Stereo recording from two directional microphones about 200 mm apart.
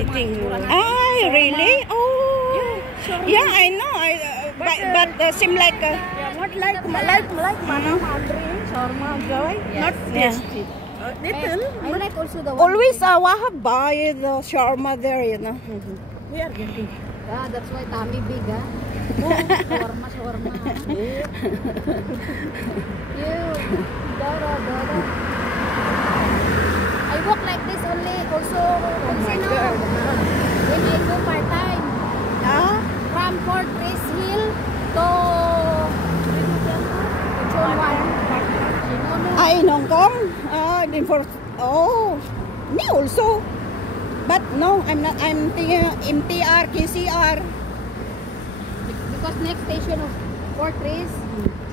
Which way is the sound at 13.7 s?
45° left (ahead or behind).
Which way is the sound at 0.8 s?
35° left (ahead or behind).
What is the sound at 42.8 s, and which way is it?
Speech, 20° left (ahead or behind).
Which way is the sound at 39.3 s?
40° left (ahead or behind).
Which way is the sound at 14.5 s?
35° left (ahead or behind).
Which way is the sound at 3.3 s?
40° left (ahead or behind).